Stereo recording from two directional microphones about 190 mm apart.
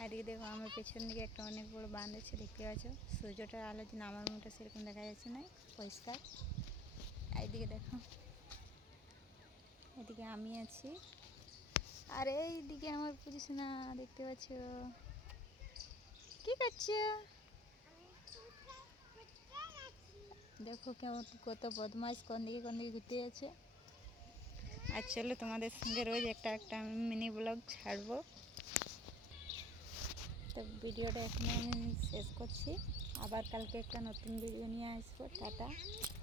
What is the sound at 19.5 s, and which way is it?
Children playing, 20° right (ahead or behind).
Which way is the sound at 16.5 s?
25° left (ahead or behind).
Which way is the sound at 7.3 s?
Centre (ahead or behind).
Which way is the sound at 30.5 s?
20° right (ahead or behind).